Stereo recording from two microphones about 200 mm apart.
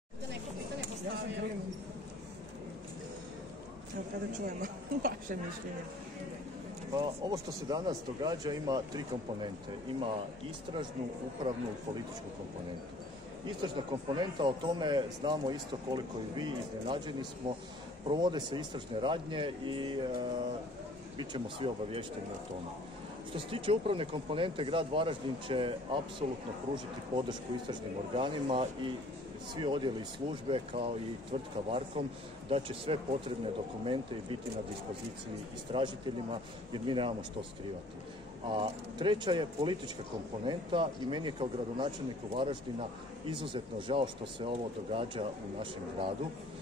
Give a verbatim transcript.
To neko, to nepostavím. Ja som Evo kada čujemo vaše mišljenje. Pa, ovo što se danas događa ima tri komponente. Ima istražnu, upravnu i političku komponentu. Istražna komponenta, o tome znamo isto koliko i vi, iznenađeni smo. Provode se istražne radnje i e, bit ćemo svi obavješteni o tome. Što se tiče upravne komponente, grad Varaždin će apsolutno pružiti podršku istražnim organima i svi odjeli i službe kao i tvrtka Varkom da će sve potrebne dokumente i biti na dispoziciji istražiteljima jer mi nemamo što skrivati. A treća je politička komponenta i meni je kao gradonačelniku Varaždina izuzetno žao što se ovo događa u našem gradu.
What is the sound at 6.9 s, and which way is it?
A man's voice, 15° right (ahead or behind).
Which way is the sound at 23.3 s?
25° right (ahead or behind).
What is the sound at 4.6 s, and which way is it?
A woman's voice, 45° right (ahead or behind).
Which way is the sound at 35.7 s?
25° right (ahead or behind).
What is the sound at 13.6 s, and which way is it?
A man's voice, 25° right (ahead or behind).